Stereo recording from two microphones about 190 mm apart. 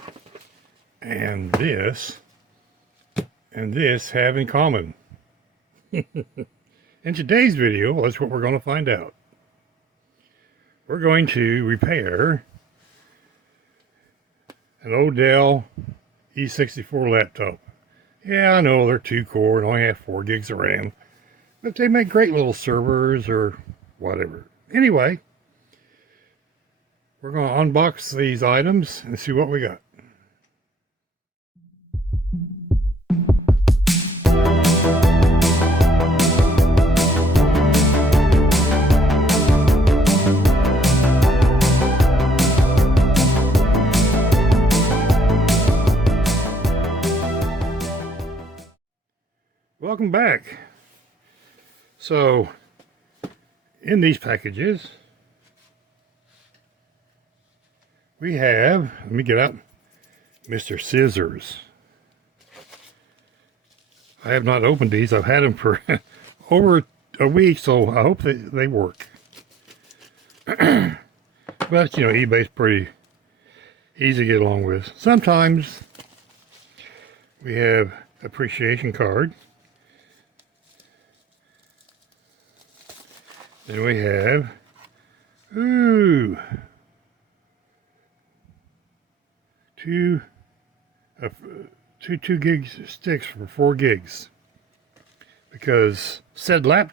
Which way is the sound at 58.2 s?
45° right (ahead or behind).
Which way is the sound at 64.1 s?
65° right (ahead or behind).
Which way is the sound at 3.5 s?
45° right (ahead or behind).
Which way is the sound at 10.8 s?
55° right (ahead or behind).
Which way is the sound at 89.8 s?
55° right (ahead or behind).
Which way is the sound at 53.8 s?
50° right (ahead or behind).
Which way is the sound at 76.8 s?
70° right (ahead or behind).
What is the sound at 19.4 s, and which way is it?
Speech, 50° right (ahead or behind).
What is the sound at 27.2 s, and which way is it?
Speech, 50° right (ahead or behind).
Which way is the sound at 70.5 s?
65° right (ahead or behind).